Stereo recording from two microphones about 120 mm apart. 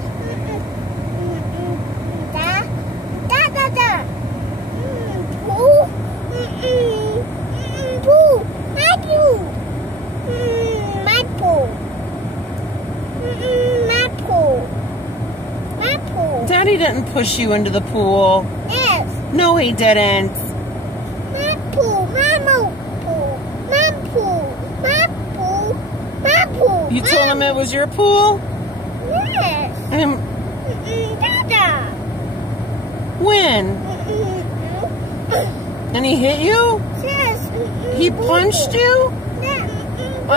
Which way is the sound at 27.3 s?
50° left (ahead or behind).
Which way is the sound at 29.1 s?
75° right (ahead or behind).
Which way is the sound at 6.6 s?
65° right (ahead or behind).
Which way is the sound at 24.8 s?
80° right.